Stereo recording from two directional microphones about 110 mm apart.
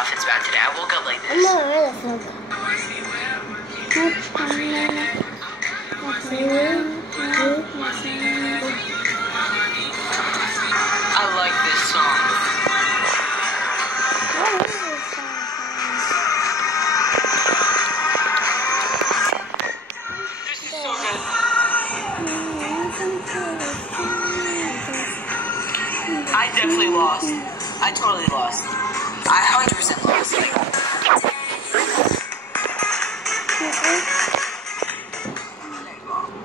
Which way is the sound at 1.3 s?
40° left (ahead or behind).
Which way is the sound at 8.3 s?
Centre (ahead or behind).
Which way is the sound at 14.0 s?
10° right (ahead or behind).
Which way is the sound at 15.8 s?
35° left (ahead or behind).